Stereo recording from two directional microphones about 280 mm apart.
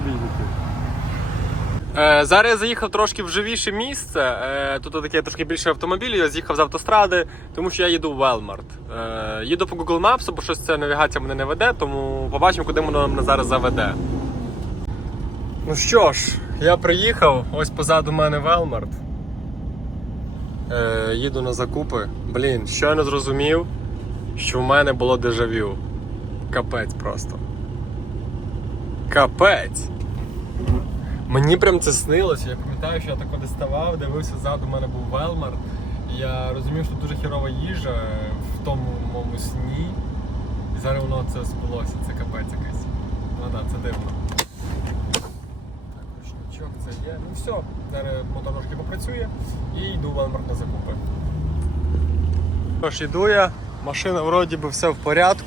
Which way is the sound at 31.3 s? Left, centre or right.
Centre.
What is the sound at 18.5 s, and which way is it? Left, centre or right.
Speech, centre.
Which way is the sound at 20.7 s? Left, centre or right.
Centre.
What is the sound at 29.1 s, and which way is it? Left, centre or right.
Speech, centre.